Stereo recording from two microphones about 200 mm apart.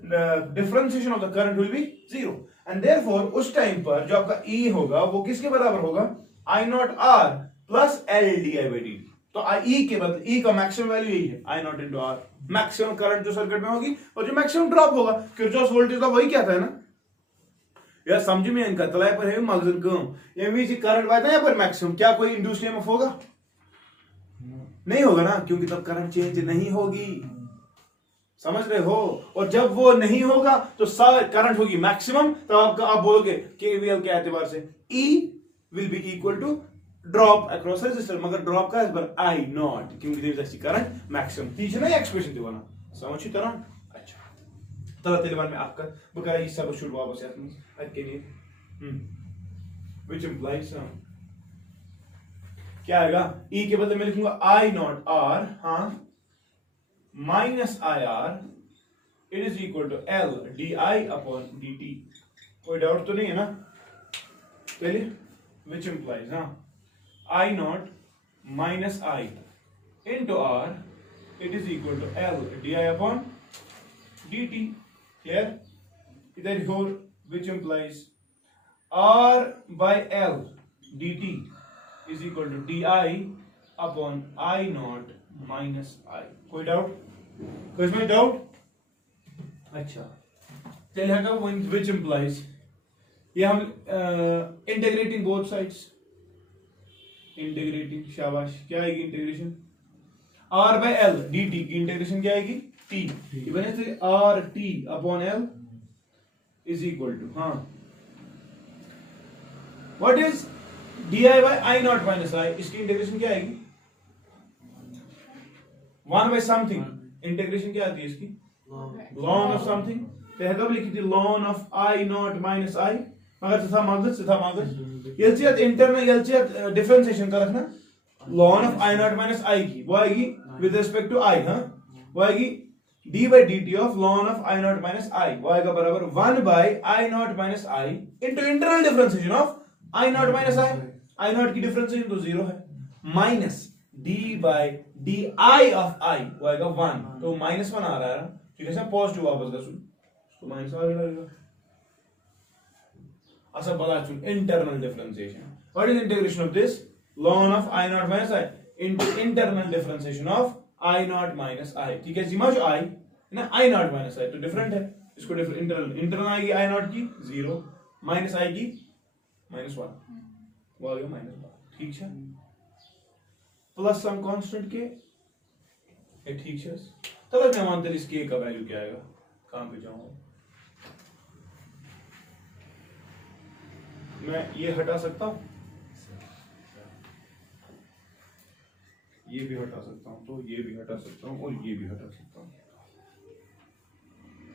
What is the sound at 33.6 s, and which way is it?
Speech, 25° left (ahead or behind).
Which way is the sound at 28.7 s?
20° right (ahead or behind).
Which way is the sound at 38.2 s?
15° left (ahead or behind).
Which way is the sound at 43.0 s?
30° left (ahead or behind).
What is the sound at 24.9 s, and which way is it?
Speech, 20° right (ahead or behind).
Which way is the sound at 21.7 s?
20° right (ahead or behind).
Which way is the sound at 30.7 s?
25° left (ahead or behind).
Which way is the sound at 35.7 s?
20° left (ahead or behind).